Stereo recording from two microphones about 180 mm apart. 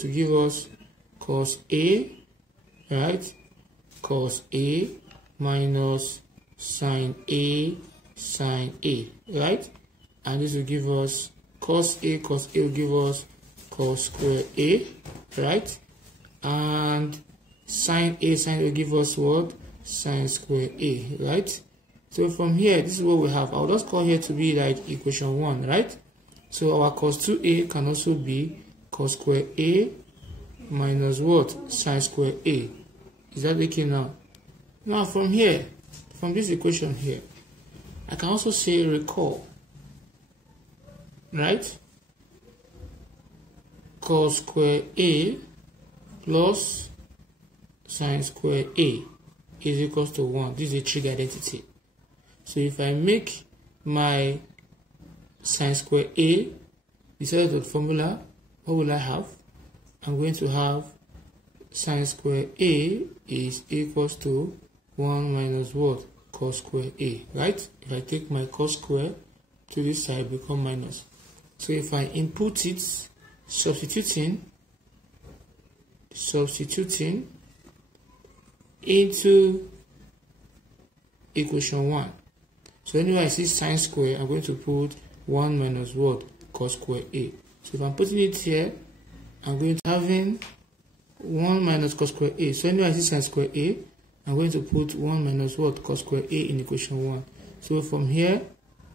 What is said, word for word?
to give us cos A, right? Cos A minus sine A, sine A, right? And this will give us cos A, cos A will give us cos square A, right? And sine A, sine A will give us what? Sine square A, right? So from here, this is what we have. I'll just call here to be like equation one, right? So our cos two A can also be cos square A minus what? Sine square A. Is that okay now? Now from here, from this equation here, I can also say recall, right? Cos square A plus sine square A is equals to one. This is a trig identity. So if I make my sine square A instead of the formula, what will I have? I'm going to have sine square A is equals to one minus what? Cos square A, right? If I take my cos square to this side, become minus. So if I input it, substituting, substituting into equation one. So anyway I see sine square, I'm going to put one minus what? Cos square A. So if I'm putting it here, I'm going to having one minus cos square A. So anyway I see sine square A, I'm going to put one minus what? Cos square A in equation one. So from here,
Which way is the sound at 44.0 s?
50° right (ahead or behind).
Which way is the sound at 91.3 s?
50° right (ahead or behind).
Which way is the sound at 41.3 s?
50° right (ahead or behind).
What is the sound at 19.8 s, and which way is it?
A man's voice, 50° right (ahead or behind).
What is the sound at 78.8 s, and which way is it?
Speech, 50° right (ahead or behind).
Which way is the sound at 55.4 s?
50° right (ahead or behind).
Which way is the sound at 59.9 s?
50° right (ahead or behind).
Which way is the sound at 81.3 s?
50° right (ahead or behind).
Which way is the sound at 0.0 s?
50° right (ahead or behind).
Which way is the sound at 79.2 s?
50° right (ahead or behind).